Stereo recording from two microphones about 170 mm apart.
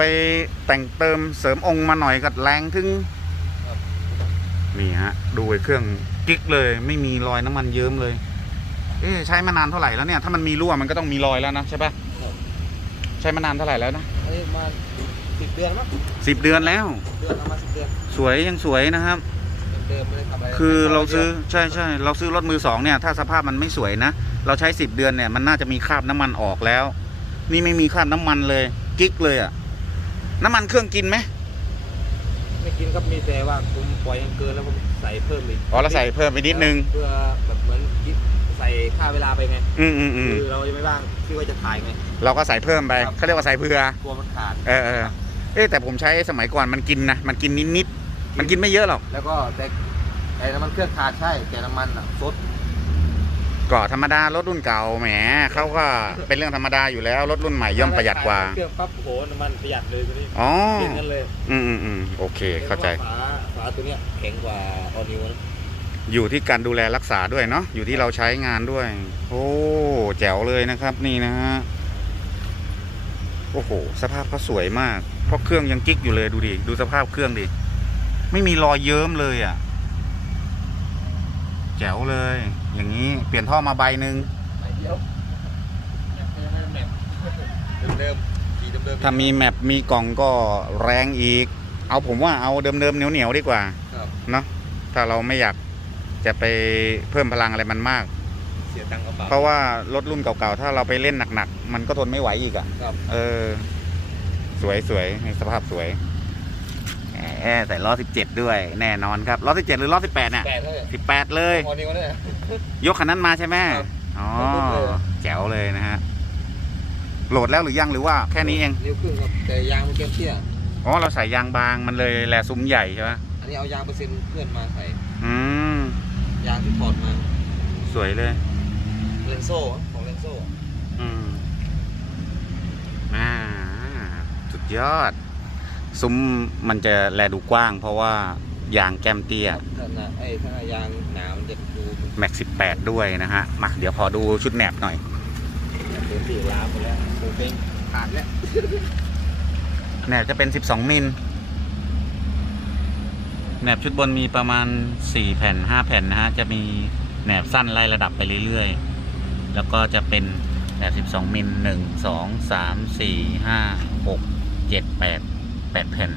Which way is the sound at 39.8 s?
10° right (ahead or behind).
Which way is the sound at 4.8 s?
20° right (ahead or behind).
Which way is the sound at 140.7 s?
65° right (ahead or behind).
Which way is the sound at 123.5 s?
65° right (ahead or behind).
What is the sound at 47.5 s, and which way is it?
Speech, 10° right (ahead or behind).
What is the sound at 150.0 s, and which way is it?
Speech, 20° right (ahead or behind).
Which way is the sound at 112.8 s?
10° right (ahead or behind).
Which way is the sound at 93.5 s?
5° right (ahead or behind).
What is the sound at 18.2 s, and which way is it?
Speech, 10° right (ahead or behind).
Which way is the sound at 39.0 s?
45° left (ahead or behind).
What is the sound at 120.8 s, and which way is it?
Speech, 5° right (ahead or behind).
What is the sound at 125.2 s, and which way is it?
Livestock, 5° right (ahead or behind).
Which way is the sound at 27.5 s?
20° right (ahead or behind).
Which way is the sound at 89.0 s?
35° right (ahead or behind).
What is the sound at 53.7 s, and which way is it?
Speech, 15° right (ahead or behind).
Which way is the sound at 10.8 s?
Centre (ahead or behind).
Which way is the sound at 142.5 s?
10° right (ahead or behind).